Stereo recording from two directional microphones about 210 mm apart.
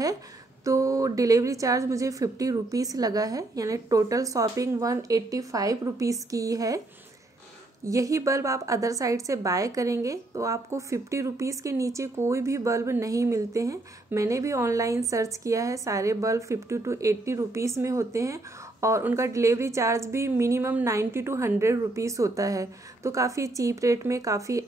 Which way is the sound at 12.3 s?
15° right (ahead or behind).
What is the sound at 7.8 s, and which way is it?
A woman's voice, 15° right (ahead or behind).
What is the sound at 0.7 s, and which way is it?
A woman's voice, 15° right (ahead or behind).